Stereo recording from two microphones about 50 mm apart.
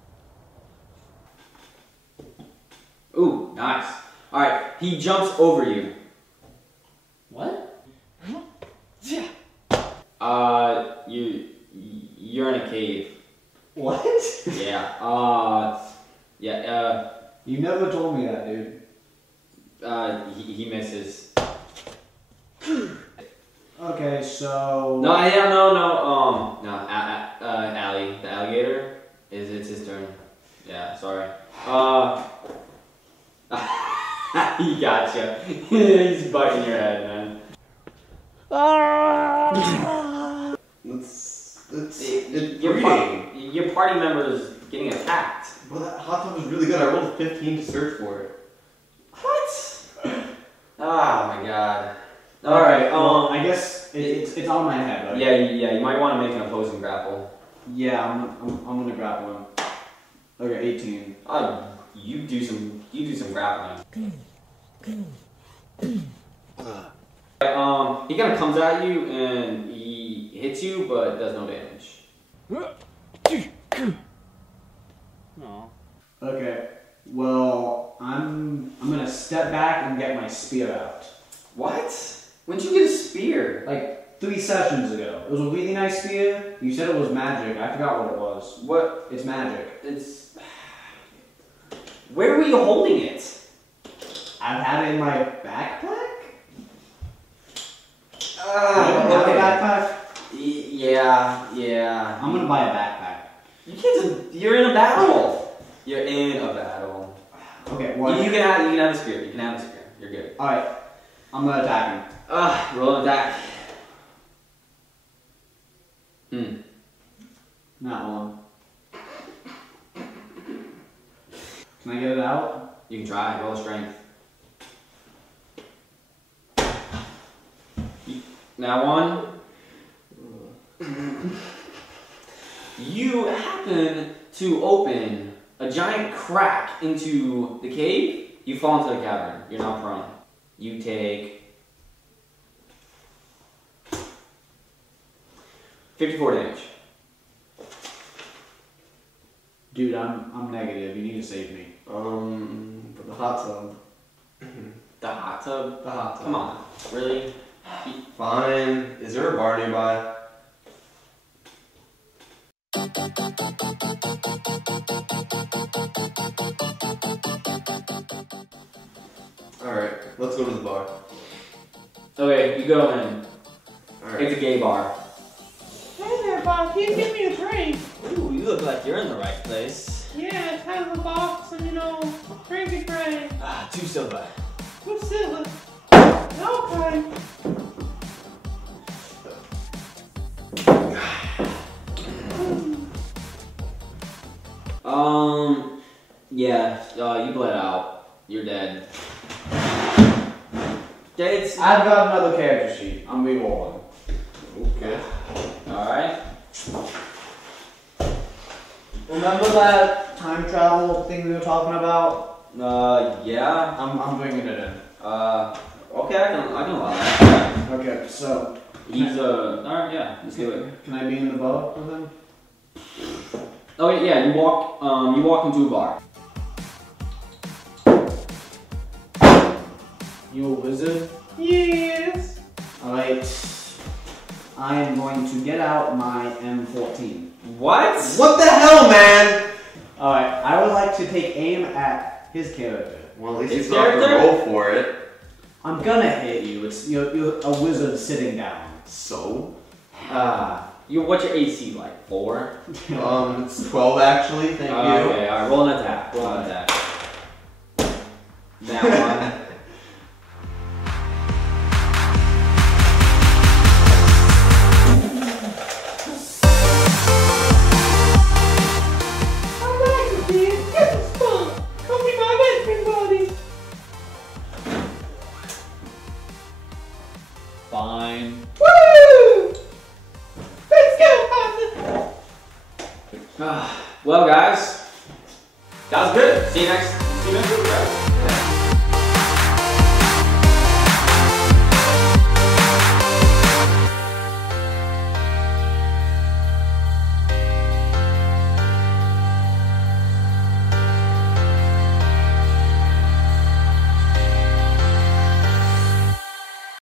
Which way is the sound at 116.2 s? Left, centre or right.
Centre.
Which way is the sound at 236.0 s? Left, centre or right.
Centre.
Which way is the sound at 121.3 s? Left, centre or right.
Centre.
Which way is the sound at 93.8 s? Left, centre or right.
Centre.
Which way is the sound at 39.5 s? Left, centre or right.
Right.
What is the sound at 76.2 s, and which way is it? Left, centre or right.
A man's voice, centre.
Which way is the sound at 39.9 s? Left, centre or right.
Centre.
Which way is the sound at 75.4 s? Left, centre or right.
Centre.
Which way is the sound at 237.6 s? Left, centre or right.
Centre.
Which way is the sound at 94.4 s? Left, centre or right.
Centre.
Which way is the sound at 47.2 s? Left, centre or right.
Centre.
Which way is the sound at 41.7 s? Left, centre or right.
Centre.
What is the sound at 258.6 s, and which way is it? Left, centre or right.
A man's voice, centre.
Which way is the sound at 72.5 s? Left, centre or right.
Centre.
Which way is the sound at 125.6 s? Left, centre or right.
Centre.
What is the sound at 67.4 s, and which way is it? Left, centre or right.
A man's voice, centre.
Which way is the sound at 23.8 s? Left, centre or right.
Centre.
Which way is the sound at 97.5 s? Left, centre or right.
Centre.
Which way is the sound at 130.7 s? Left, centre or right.
Centre.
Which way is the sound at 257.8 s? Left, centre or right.
Centre.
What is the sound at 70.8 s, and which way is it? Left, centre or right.
Speech, centre.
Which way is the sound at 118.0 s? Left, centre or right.
Centre.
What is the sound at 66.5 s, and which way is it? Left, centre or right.
Throat clearing, centre.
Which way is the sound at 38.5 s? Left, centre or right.
Centre.